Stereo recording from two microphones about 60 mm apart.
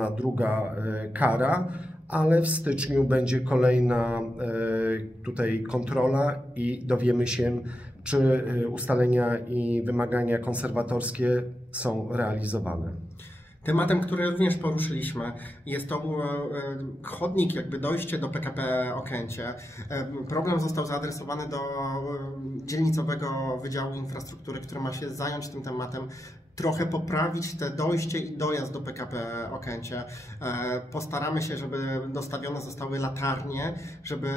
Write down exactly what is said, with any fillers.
druga kara, ale w styczniu będzie kolejna tutaj kontrola i dowiemy się, czy ustalenia i wymagania konserwatorskie są realizowane. Tematem, który również poruszyliśmy, jest to chodnik, jakby dojście do P K P Okęcie. Problem został zaadresowany do dzielnicowego Wydziału Infrastruktury, który ma się zająć tym tematem, trochę poprawić te dojście i dojazd do P K P Okęcie. Postaramy się, żeby dostawione zostały latarnie, żeby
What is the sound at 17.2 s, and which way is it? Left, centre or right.
A man's voice, left.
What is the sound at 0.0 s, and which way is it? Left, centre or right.
Speech, centre.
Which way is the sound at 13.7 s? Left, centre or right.
Left.